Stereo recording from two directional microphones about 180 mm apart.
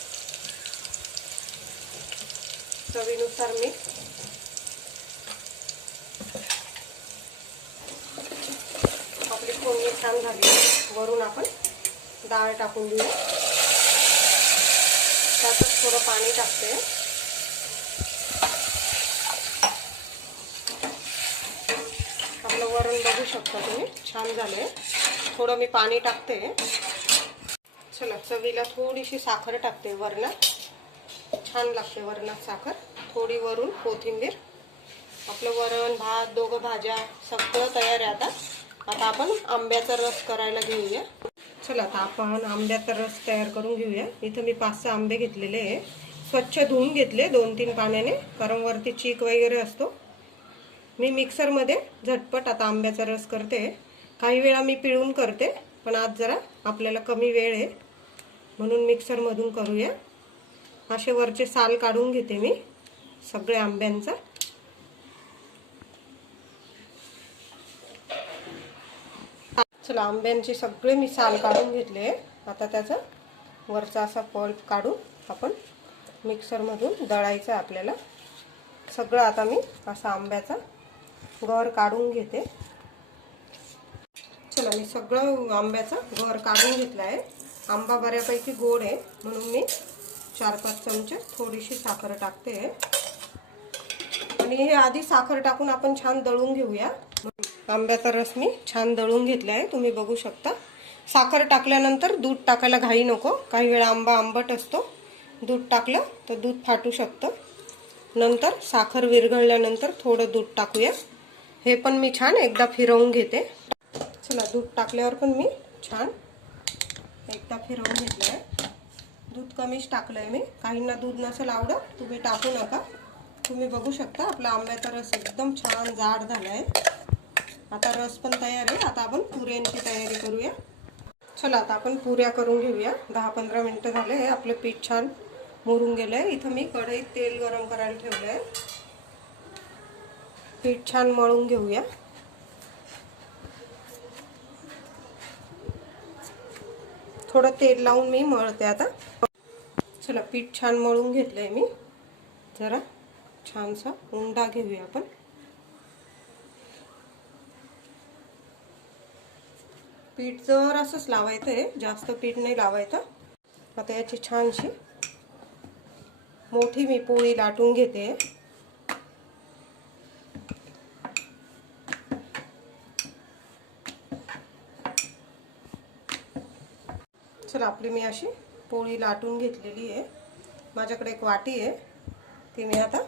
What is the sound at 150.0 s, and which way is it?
Speech, 65° right (ahead or behind).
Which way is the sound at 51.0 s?
45° right (ahead or behind).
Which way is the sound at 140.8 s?
60° right (ahead or behind).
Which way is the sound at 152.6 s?
50° right (ahead or behind).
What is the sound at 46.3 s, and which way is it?
A woman's voice, 45° right (ahead or behind).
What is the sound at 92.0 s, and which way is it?
Speech, 55° right (ahead or behind).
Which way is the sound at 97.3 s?
40° right (ahead or behind).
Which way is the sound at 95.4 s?
60° right (ahead or behind).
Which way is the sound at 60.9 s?
50° right (ahead or behind).